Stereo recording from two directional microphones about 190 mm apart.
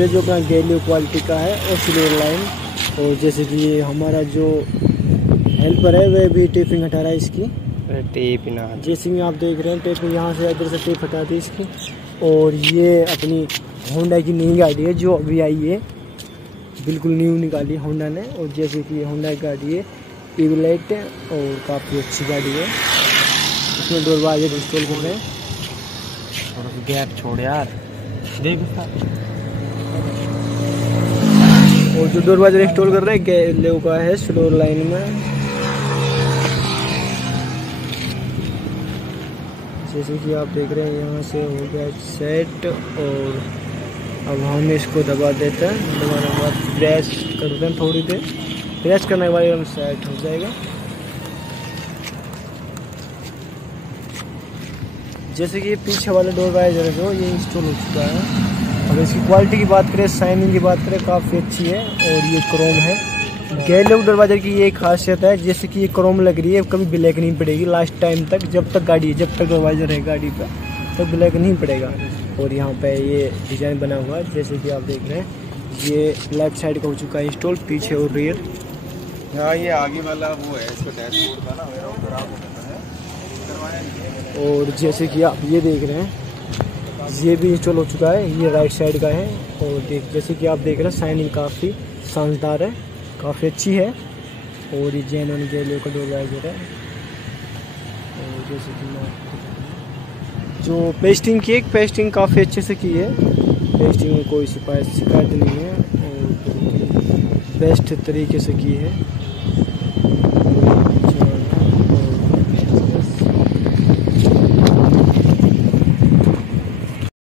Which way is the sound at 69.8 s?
15° left (ahead or behind).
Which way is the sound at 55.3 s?
5° left (ahead or behind).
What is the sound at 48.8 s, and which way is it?
Speech, 5° left (ahead or behind).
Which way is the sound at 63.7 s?
5° left (ahead or behind).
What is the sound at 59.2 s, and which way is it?
Speech, centre (ahead or behind).